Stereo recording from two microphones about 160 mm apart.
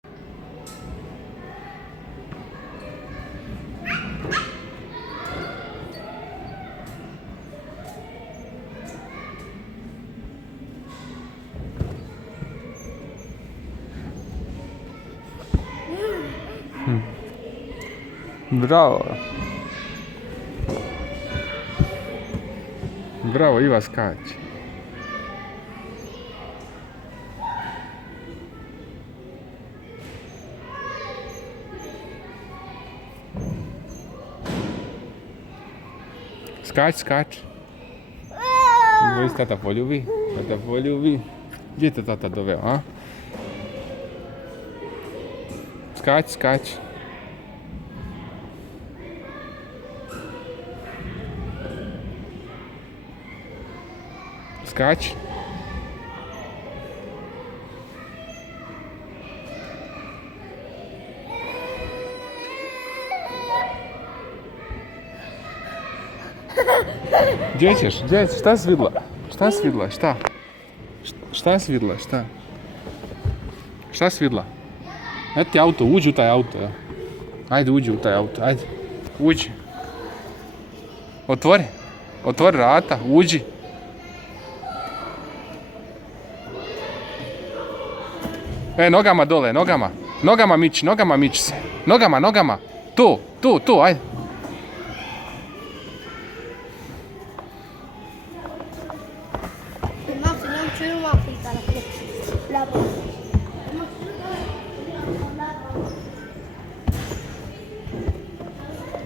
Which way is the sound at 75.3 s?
30° right (ahead or behind).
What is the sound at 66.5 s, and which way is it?
Speech, 25° left (ahead or behind).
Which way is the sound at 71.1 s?
45° right (ahead or behind).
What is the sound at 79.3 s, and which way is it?
Speech, 10° right (ahead or behind).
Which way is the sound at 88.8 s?
Centre (ahead or behind).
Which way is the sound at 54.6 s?
50° left (ahead or behind).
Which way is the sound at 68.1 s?
15° left (ahead or behind).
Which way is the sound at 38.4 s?
5° right (ahead or behind).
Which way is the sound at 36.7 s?
55° left (ahead or behind).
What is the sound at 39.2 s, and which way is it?
Speech, 45° left (ahead or behind).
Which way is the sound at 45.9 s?
40° left (ahead or behind).